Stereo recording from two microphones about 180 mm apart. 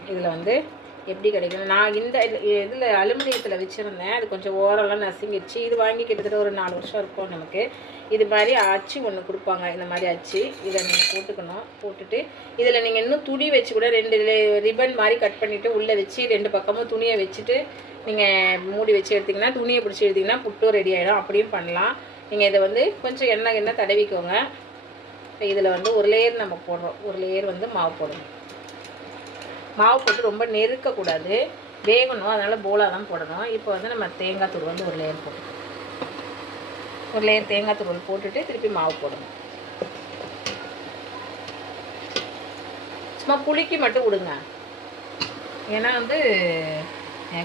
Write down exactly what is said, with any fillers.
இதில் வந்து எப்படி கிடைக்கும், நான் இந்த இதில் அலுமினியத்தில் வச்சுருந்தேன், அது கொஞ்சம் ஓரெல்லாம் நசுங்கிடுச்சு. இது வாங்கி கிட்டத்தட்ட ஒரு நாலு வருஷம் இருக்கும் நமக்கு. இது மாதிரி அச்சு ஒன்று கொடுப்பாங்க, இந்த மாதிரி அச்சு. இதை நீங்கள் போட்டுக்கணும். போட்டுட்டு இதில் நீங்கள் இன்னும் துணி வச்சு கூட ரெண்டு ரிப்பன் மாதிரி கட் பண்ணிவிட்டு உள்ளே வச்சு ரெண்டு பக்கமும் துணியை வச்சுட்டு நீங்கள் மூடி வச்சு எடுத்திங்கன்னா, துணியை பிடிச்சி எடுத்திங்கன்னா புட்டும் ரெடி ஆகிடும். அப்படியும் பண்ணலாம். நீங்கள் இதை வந்து கொஞ்சம் எண்ணெய் எண்ணெய் தடவிக்கோங்க. இப்போ இதில் வந்து ஒரு லேயர் நம்ம போடுறோம். ஒரு லேயர் வந்து மாவு போடணும். மாவு போட்டு ரொம்ப நெருக்கக்கூடாது, வேகணும். அதனால் போலா தான் போடணும். இப்போ வந்து நம்ம தேங்காய் தூள் வந்து ஒரு லேயர் போடணும். ஒரு லேயர் தேங்காய் தூள் போட்டுட்டு திருப்பி மாவு போடணும். சும்மா புளிக்கு மட்டும் விடுங்க. ஏன்னா வந்து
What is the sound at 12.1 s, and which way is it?
A woman's voice, 60° left (ahead or behind).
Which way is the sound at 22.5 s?
60° left (ahead or behind).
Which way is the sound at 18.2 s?
65° left (ahead or behind).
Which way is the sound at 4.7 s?
75° left (ahead or behind).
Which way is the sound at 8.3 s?
75° left (ahead or behind).